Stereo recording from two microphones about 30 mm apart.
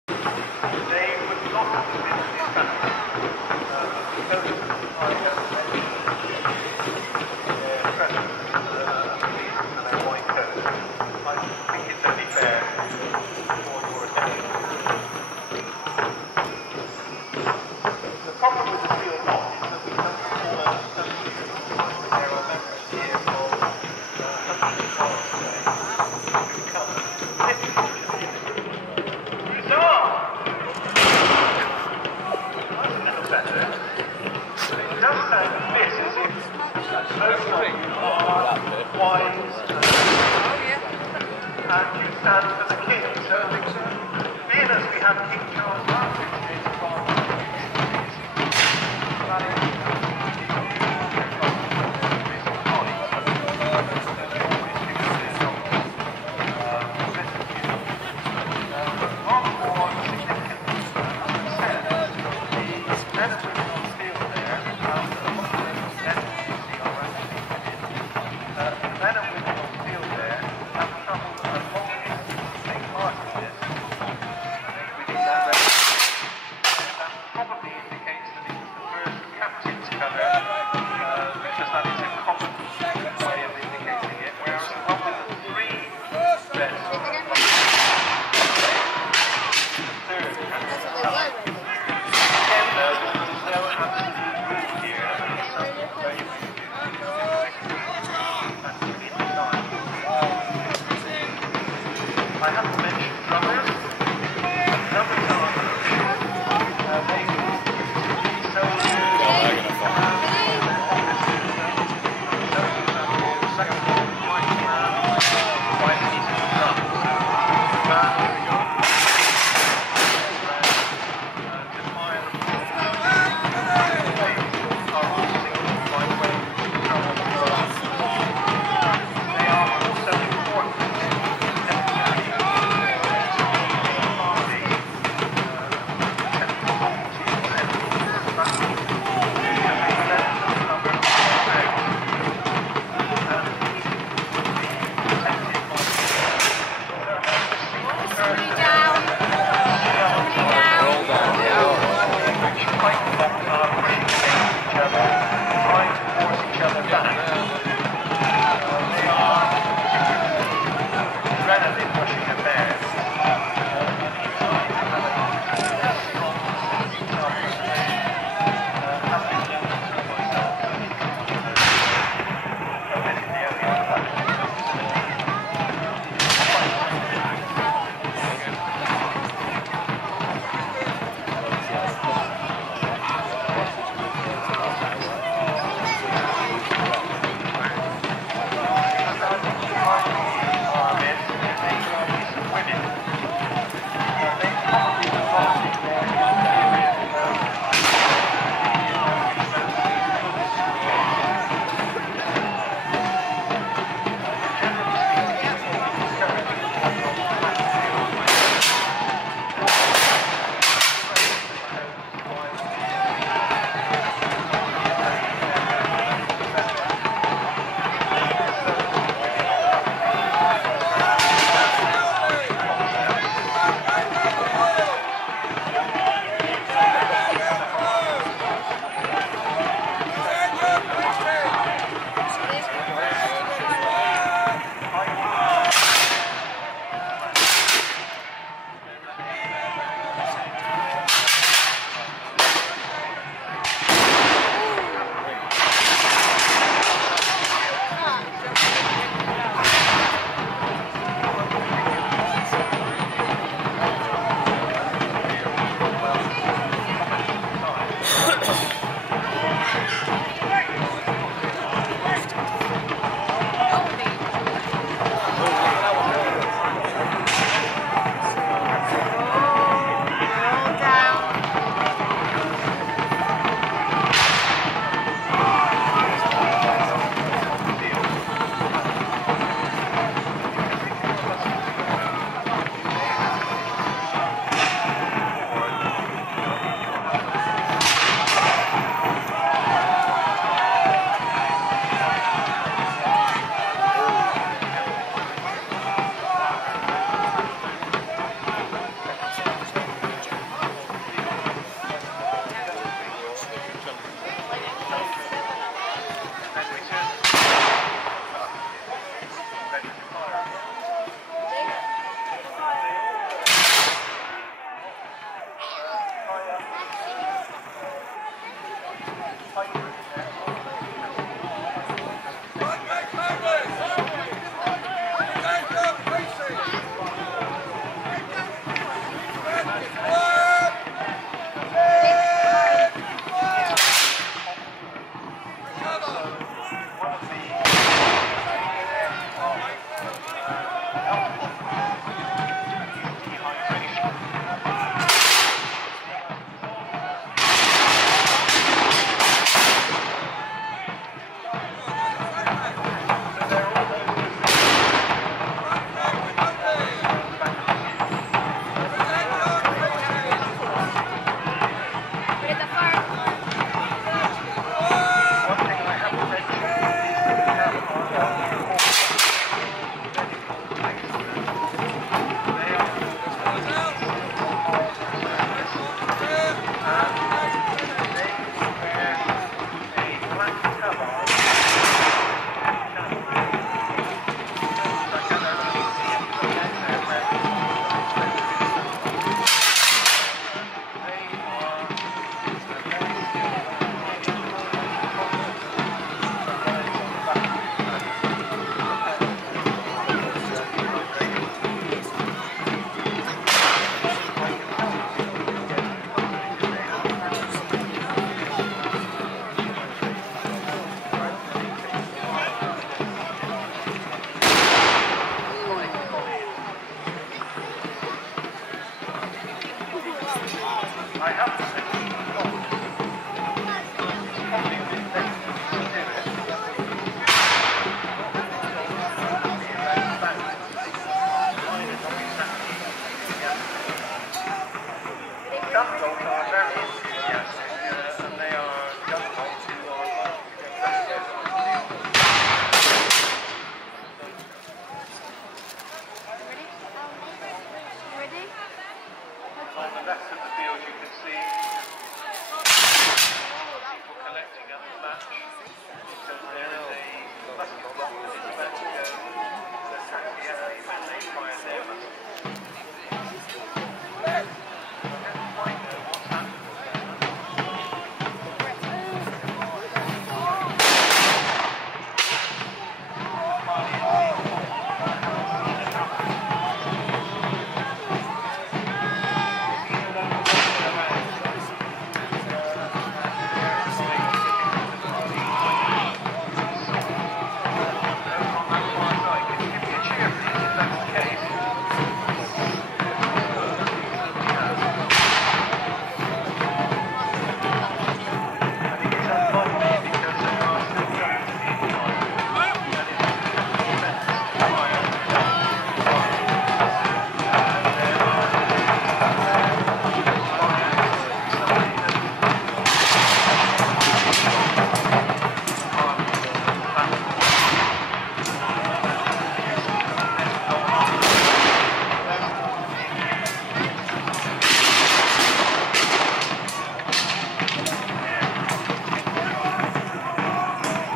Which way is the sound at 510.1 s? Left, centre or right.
Left.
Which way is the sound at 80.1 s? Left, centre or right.
Left.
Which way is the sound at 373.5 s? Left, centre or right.
Centre.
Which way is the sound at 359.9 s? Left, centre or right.
Left.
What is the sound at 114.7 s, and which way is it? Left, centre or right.
Run, left.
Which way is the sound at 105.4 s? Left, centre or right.
Left.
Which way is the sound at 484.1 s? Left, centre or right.
Left.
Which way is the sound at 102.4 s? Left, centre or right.
Left.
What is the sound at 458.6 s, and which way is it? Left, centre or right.
Chatter, left.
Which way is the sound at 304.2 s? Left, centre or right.
Left.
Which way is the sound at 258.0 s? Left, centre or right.
Left.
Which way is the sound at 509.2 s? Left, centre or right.
Left.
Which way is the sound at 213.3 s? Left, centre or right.
Left.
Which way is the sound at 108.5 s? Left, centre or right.
Left.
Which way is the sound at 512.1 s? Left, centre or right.
Left.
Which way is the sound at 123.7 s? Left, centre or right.
Left.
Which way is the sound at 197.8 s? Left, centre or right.
Left.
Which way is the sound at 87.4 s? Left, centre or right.
Left.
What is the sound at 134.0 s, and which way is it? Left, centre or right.
Music, left.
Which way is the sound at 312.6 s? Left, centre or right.
Left.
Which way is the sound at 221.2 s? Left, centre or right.
Left.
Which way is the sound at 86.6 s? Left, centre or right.
Left.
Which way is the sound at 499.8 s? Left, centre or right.
Left.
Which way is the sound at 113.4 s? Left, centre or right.
Left.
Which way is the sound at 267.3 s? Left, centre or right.
Left.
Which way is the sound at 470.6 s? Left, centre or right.
Left.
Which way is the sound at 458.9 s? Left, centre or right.
Left.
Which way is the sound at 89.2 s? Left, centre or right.
Left.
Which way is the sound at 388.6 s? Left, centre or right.
Left.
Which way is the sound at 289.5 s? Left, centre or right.
Left.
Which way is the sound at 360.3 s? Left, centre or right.
Left.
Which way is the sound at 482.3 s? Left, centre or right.
Left.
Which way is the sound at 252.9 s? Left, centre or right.
Left.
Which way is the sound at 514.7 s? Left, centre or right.
Left.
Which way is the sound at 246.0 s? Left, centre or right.
Left.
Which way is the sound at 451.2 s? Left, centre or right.
Left.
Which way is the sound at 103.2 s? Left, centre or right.
Left.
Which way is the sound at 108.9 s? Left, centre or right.
Left.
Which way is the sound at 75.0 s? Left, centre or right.
Left.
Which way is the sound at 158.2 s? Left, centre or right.
Left.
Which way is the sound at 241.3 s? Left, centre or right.
Left.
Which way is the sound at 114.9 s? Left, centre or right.
Left.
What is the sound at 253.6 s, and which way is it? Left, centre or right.
Train, left.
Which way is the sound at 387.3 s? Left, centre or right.
Left.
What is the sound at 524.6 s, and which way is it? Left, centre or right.
Gunshot, left.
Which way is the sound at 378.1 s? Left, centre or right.
Left.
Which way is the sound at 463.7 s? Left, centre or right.
Left.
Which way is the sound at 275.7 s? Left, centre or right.
Left.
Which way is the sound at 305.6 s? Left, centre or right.
Left.